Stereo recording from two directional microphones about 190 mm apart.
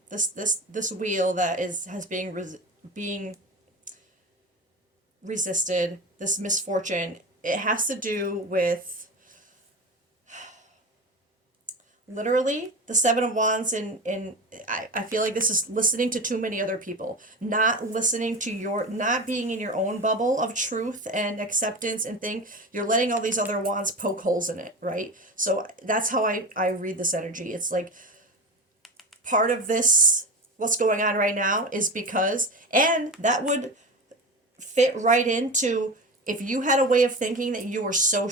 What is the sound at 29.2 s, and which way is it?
Speech, 40° right (ahead or behind).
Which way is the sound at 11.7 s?
40° right (ahead or behind).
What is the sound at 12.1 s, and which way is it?
Speech, 40° right (ahead or behind).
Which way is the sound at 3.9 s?
40° right (ahead or behind).